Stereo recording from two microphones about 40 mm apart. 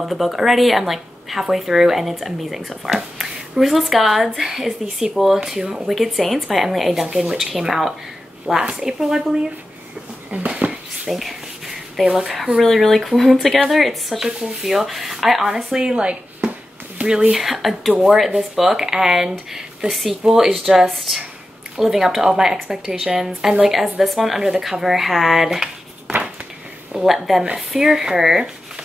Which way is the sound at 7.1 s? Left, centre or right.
Centre.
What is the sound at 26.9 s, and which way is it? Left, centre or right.
Speech, centre.